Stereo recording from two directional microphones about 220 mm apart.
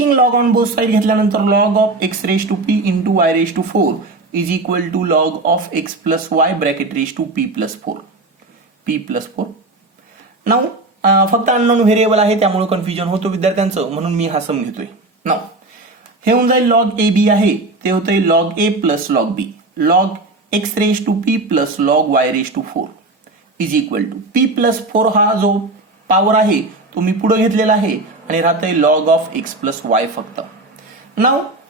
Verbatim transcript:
log on both side घेतल्यानंतर log of x raised to p into y raised to four is equal to log of x plus y bracket raised to p plus four. p plus four. Now फक्त unknown variable आहे त्यामुळे confusion होतो विद्यार्थ्यांचं, म्हणून मी हा सम घेतोय. Now हे होऊन जाईल लॉग ए बी आहे ते होतंय log A plus log B, log x raise to P plus log Y raise to four is equal to P plus four हा जो पॉवर आहे तो मी पुढे घेतलेला आहे आणि राहतंय log of x plus y फक्त. नाउ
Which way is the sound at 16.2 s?
40° right (ahead or behind).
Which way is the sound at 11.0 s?
40° right (ahead or behind).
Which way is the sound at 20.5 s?
40° right (ahead or behind).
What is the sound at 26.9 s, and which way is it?
Speech, 40° right (ahead or behind).